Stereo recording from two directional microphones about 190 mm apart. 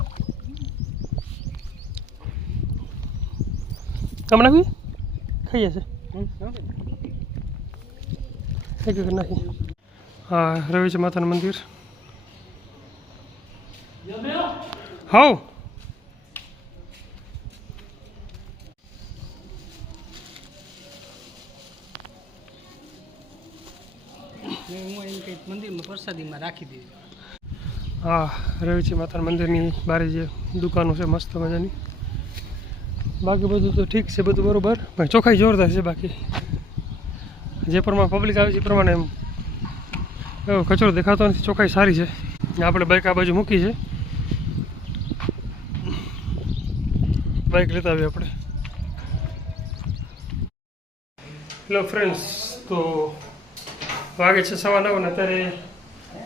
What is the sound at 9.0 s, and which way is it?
Speech, 5° right (ahead or behind).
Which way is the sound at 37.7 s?
5° right (ahead or behind).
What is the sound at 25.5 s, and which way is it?
Speech, 35° right (ahead or behind).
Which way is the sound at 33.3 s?
30° right (ahead or behind).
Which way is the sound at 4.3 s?
10° right (ahead or behind).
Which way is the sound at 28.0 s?
Centre (ahead or behind).